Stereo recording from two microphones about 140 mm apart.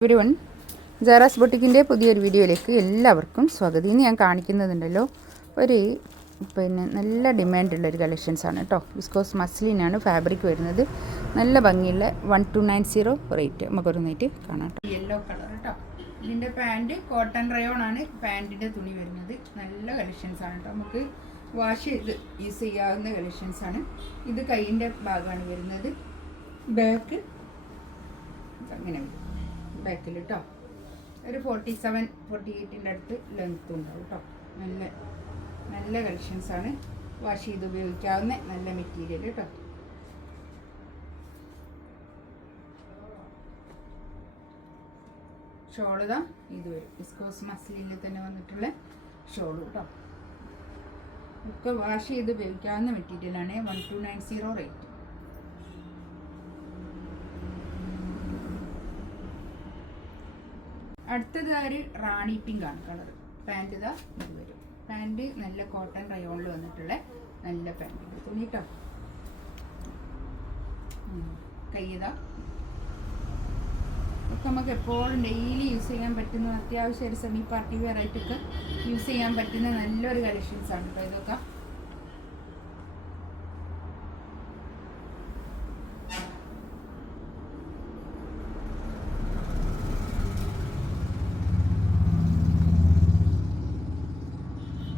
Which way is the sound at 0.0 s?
35° right (ahead or behind).